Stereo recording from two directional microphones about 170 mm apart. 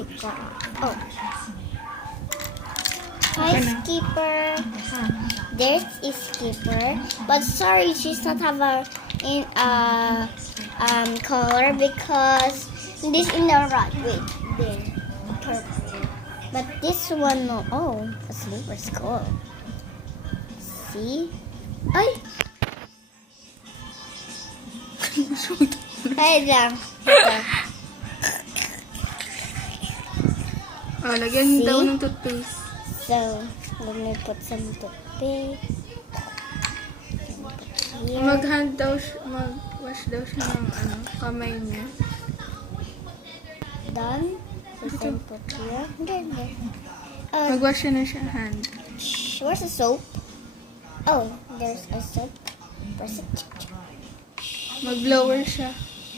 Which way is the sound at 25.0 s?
20° left (ahead or behind).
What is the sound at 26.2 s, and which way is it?
A child's voice, 45° left (ahead or behind).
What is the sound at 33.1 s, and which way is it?
A child's voice, 40° left (ahead or behind).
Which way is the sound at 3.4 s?
25° left (ahead or behind).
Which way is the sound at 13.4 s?
20° left (ahead or behind).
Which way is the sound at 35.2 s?
40° left (ahead or behind).